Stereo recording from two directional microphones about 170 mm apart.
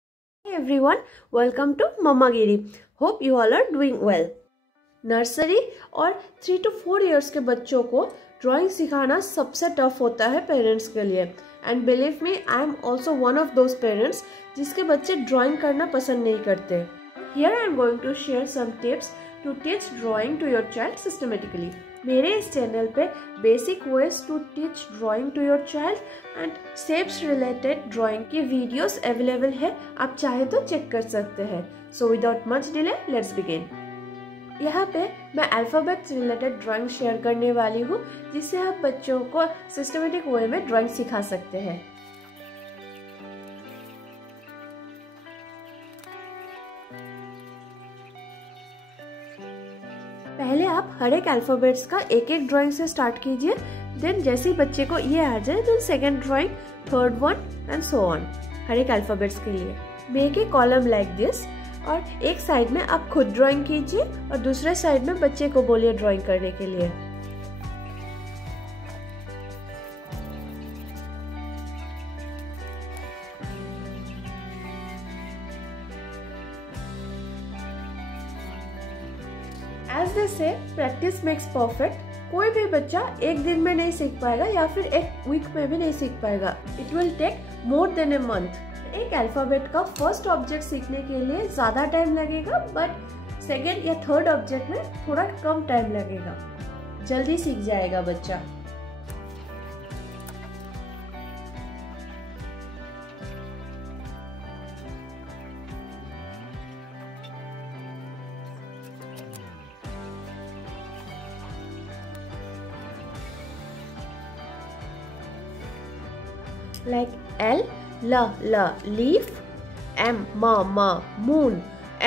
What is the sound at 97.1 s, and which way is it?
A woman's voice, 20° left (ahead or behind).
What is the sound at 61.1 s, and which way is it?
Speech, 15° left (ahead or behind).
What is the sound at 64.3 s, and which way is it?
Speech, centre (ahead or behind).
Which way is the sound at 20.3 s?
10° left (ahead or behind).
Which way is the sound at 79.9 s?
5° left (ahead or behind).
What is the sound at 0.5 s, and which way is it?
A woman's voice, 10° left (ahead or behind).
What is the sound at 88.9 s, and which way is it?
A woman's voice, 15° left (ahead or behind).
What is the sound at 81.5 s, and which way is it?
A woman's voice, 15° left (ahead or behind).